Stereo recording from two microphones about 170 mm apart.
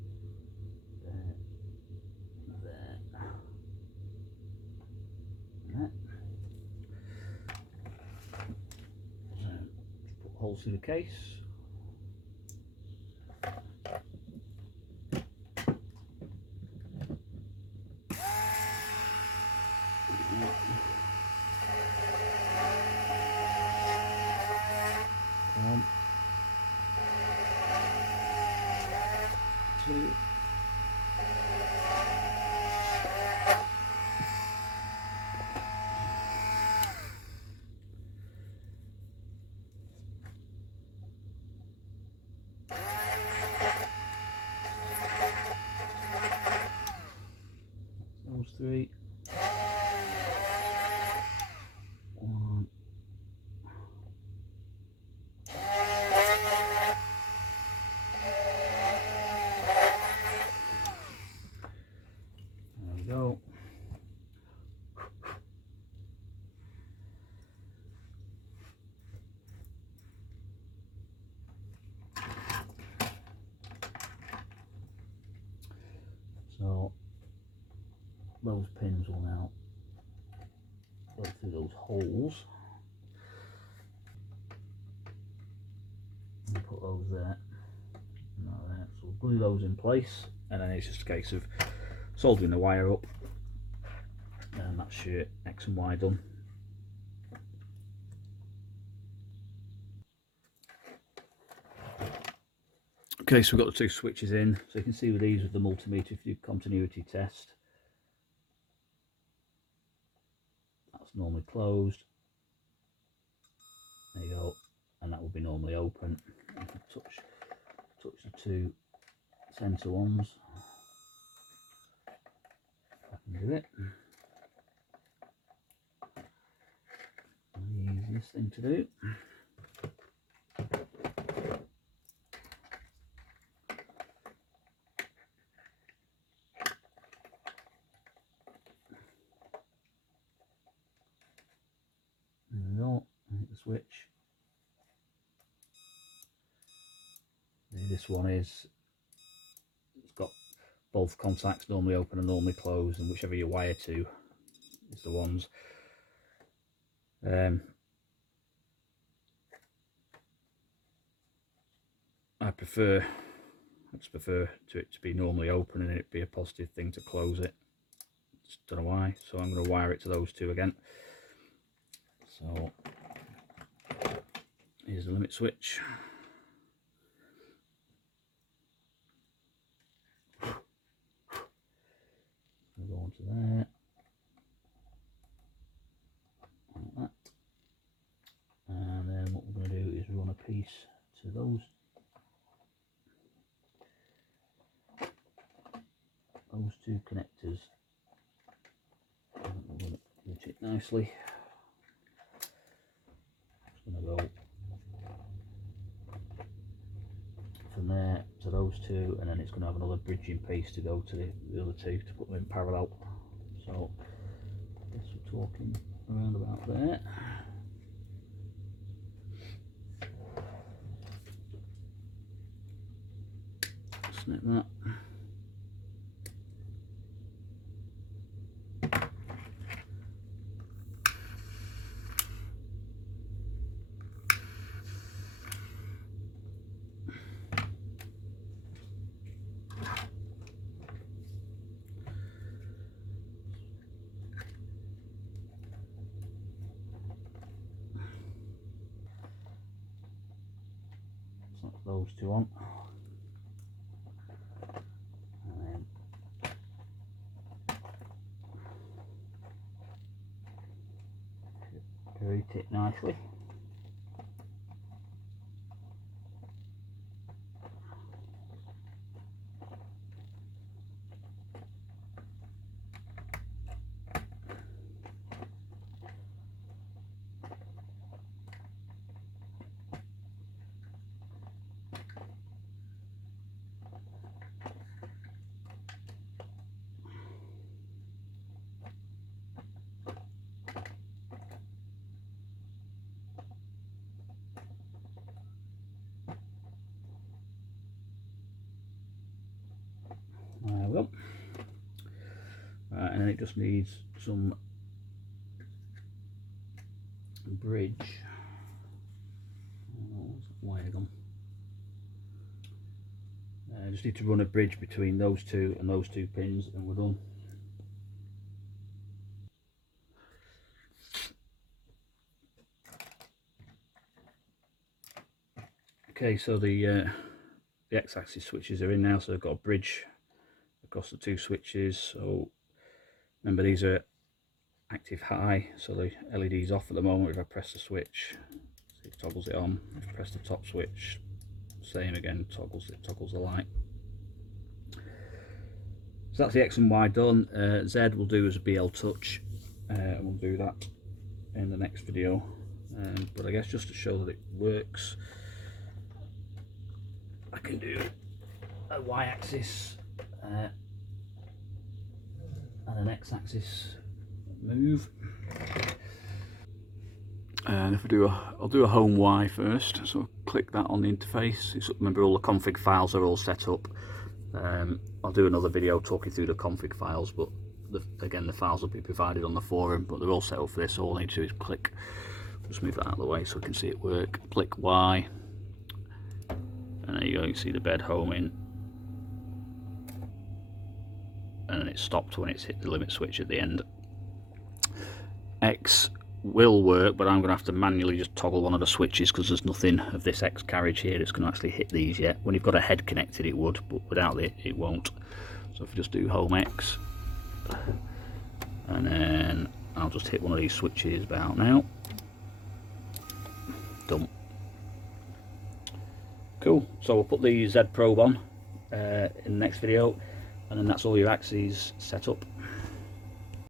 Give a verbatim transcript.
that, that, that. And put holes through the case. One, two, those three. One, there we go. So those pins will now go through those holes and put those there. Now that, so we'll glue those in place, and then it's just a case of soldering the wire up, and that's your X and Y done. Okay, so we've got the two switches in, so you can see with these with the multimeter, if you do continuity test, that's normally closed. There you go, and that will be normally open. You can touch, touch the two centre ones. I can do it. The easiest thing to do. There we go, hit the switch. This one is, it's got both contacts normally open and normally closed, and whichever you wire to is the ones. Um, I prefer, I just prefer to it to be normally open and it be a positive thing to close it. Just don't know why, so I'm going to wire it to those two again. So here's the limit switch. We'll go on to there, like that, and then what we're going to do is run a piece to those those two connectors, and we're going to pinch it nicely. It's going to go from there to those two, and then it's going to have another bridging piece to go to the, the other two to put them in parallel. So I guess we're talking around about there. Snap that. Those two on, and then route it nicely. There we go. Right, and then it just needs some bridge. Oh, where's that wire gone? I uh, just need to run a bridge between those two and those two pins, and we're done. Okay, so the uh, the X-axis switches are in now, so I've got a bridge across the two switches. So remember, these are active high, so the L E D is off at the moment. If I press the switch, it toggles it on. If I press the top switch, same again, toggles it toggles the light. So that's the X and Y done. uh, Z will do as a B L touch, uh, and we'll do that in the next video, um, but I guess just to show that it works, I can do a Y axis uh, and an X axis move. And if I do a, I'll do a home Y first. So click that on the interface. It's, remember, all the config files are all set up. Um, I'll do another video talking through the config files, but the, again, the files will be provided on the forum, but they're all set up for this. So all I need to do is click, just move that out of the way so we can see it work. Click Y, and there you go, you can see the bed home in, and then it stopped when it's hit the limit switch at the end. X will work, but I'm going to have to manually just toggle one of the switches because there's nothing of this X carriage here that's going to actually hit these yet. When you've got a head connected it would, but without it, it won't. So if I just do home X, and then I'll just hit one of these switches about now. Done. Cool, so we'll put the Z probe on uh, in the next video, and then that's all your axes set up.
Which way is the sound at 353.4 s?
90° left.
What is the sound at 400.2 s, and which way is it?
Speech, 5° left (ahead or behind).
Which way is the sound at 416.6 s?
10° left (ahead or behind).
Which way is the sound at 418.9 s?
20° left (ahead or behind).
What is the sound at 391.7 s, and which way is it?
Speech, 5° right (ahead or behind).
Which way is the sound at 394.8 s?
15° right (ahead or behind).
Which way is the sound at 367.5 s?
10° right (ahead or behind).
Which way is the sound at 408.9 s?
20° left (ahead or behind).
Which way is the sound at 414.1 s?
15° left (ahead or behind).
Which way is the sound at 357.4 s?
70° left (ahead or behind).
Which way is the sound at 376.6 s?
25° right (ahead or behind).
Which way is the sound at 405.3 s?
5° left (ahead or behind).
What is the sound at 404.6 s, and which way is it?
Speech, centre (ahead or behind).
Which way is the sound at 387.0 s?
5° right (ahead or behind).